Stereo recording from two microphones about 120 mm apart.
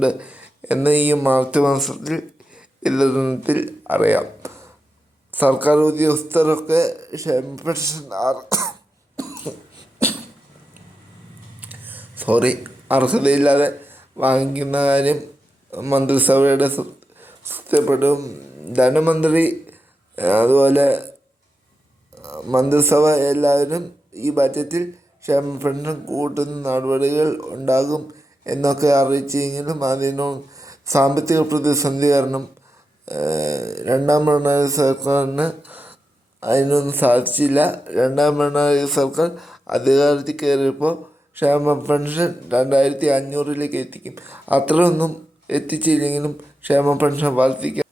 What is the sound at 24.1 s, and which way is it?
Speech, 20° right (ahead or behind).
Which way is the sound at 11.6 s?
15° right (ahead or behind).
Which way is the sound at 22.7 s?
20° right (ahead or behind).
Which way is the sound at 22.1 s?
25° right (ahead or behind).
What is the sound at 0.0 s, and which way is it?
A man's voice, 10° right (ahead or behind).